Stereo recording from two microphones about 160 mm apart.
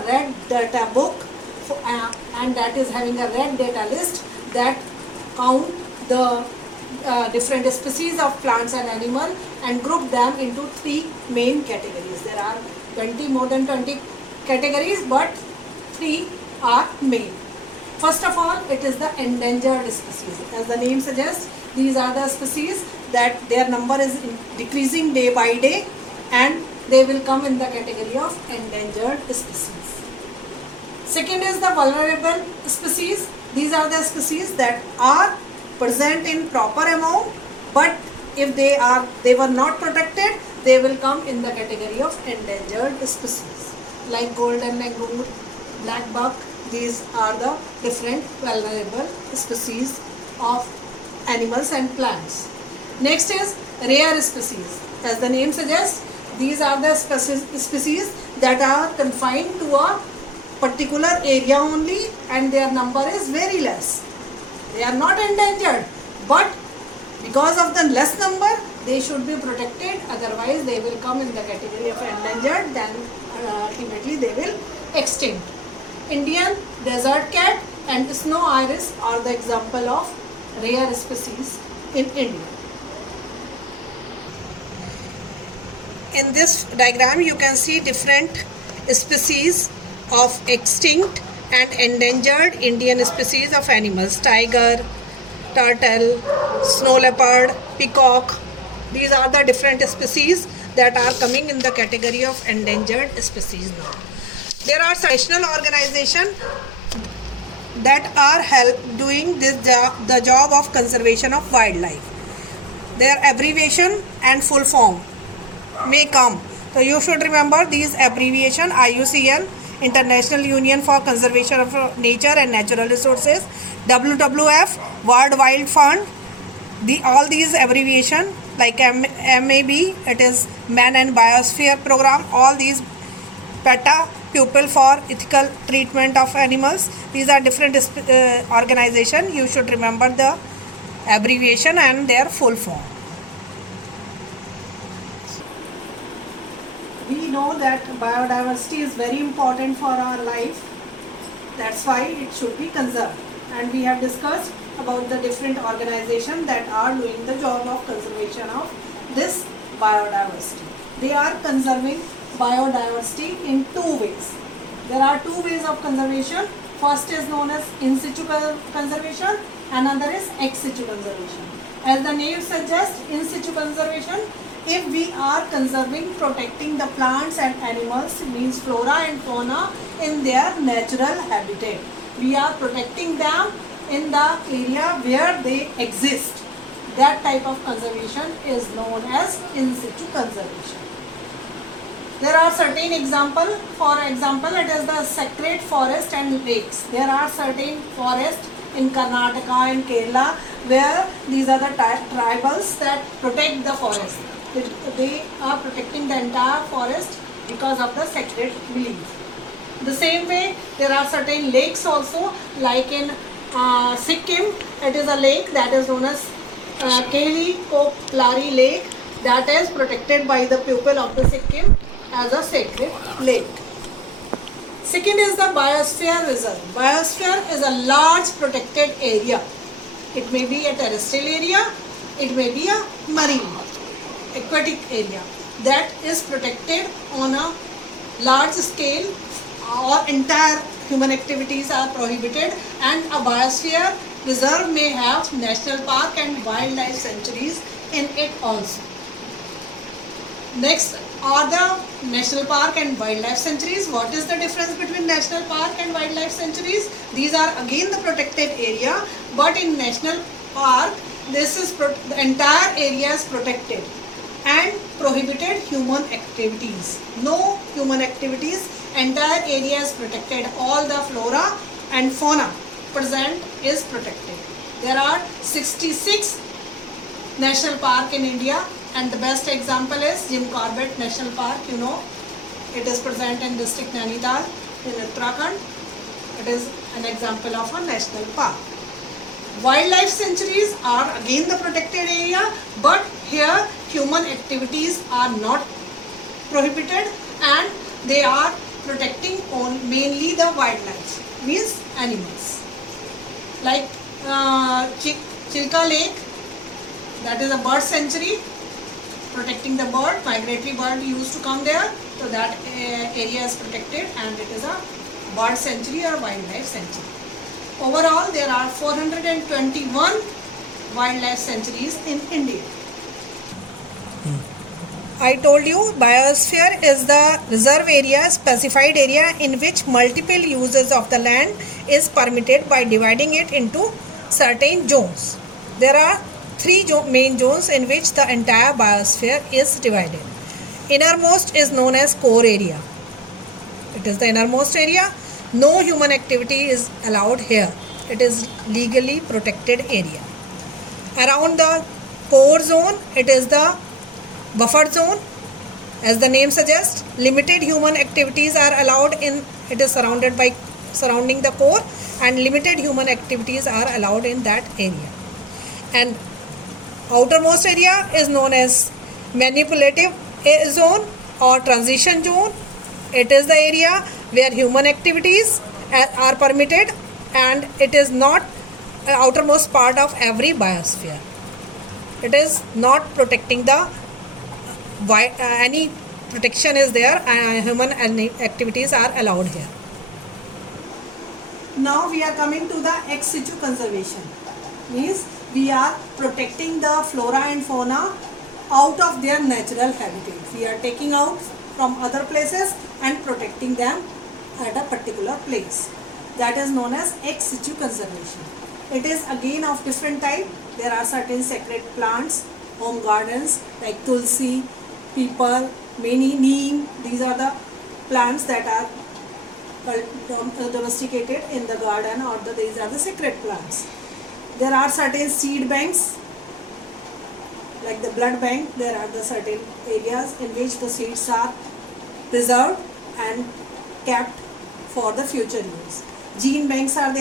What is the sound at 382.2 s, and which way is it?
A woman's voice, 60° right (ahead or behind).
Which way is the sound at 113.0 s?
70° right (ahead or behind).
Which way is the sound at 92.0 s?
70° right (ahead or behind).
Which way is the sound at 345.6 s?
60° right (ahead or behind).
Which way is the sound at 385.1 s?
60° right (ahead or behind).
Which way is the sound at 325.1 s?
65° right (ahead or behind).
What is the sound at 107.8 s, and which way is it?
A woman's voice, 75° right (ahead or behind).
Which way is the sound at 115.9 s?
70° right (ahead or behind).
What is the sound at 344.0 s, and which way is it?
A woman's voice, 65° right (ahead or behind).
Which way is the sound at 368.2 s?
60° right (ahead or behind).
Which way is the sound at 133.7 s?
60° right (ahead or behind).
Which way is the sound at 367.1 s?
55° right (ahead or behind).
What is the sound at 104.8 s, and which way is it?
Speech, 30° right (ahead or behind).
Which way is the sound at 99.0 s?
50° right (ahead or behind).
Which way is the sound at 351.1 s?
60° right (ahead or behind).